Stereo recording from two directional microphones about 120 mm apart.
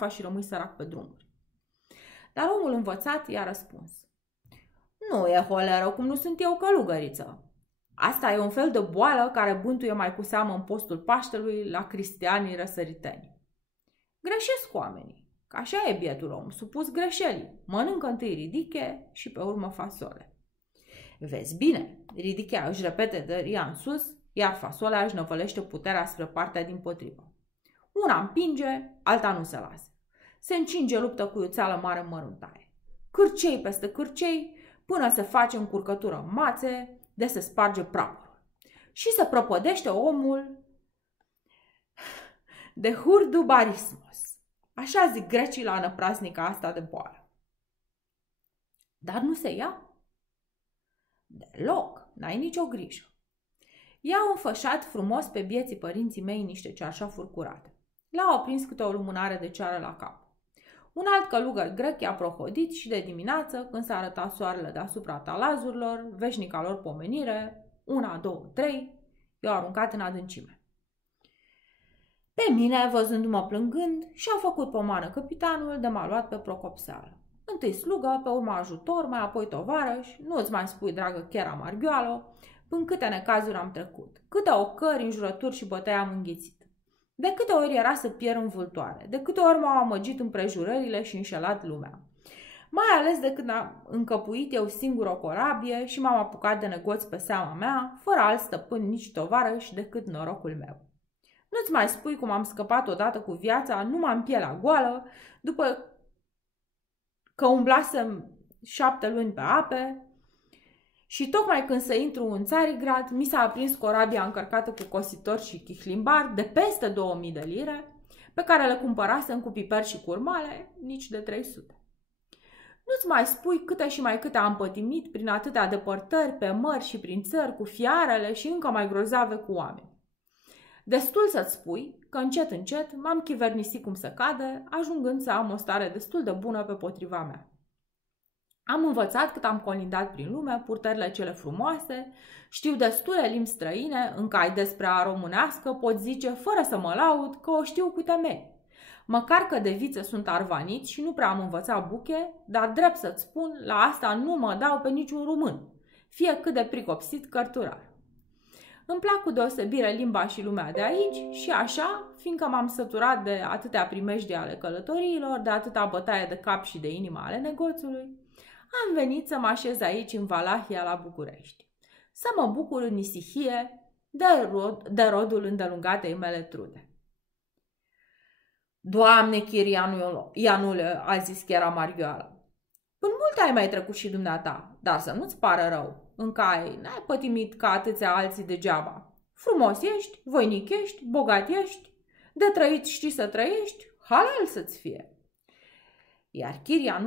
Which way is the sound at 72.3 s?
20° left (ahead or behind).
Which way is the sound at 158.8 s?
20° left (ahead or behind).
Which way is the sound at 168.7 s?
20° left (ahead or behind).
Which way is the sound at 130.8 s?
20° left (ahead or behind).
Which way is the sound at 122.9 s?
20° left (ahead or behind).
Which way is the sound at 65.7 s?
20° left (ahead or behind).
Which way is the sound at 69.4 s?
20° left (ahead or behind).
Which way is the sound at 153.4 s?
20° left (ahead or behind).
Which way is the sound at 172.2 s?
20° left (ahead or behind).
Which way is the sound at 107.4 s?
20° left (ahead or behind).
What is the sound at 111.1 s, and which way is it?
A woman's voice, 20° left (ahead or behind).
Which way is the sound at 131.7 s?
15° left (ahead or behind).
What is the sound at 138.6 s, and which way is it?
A woman's voice, 20° left (ahead or behind).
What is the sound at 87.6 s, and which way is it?
A woman's voice, 15° left (ahead or behind).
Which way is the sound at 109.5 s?
20° left (ahead or behind).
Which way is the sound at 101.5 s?
15° left (ahead or behind).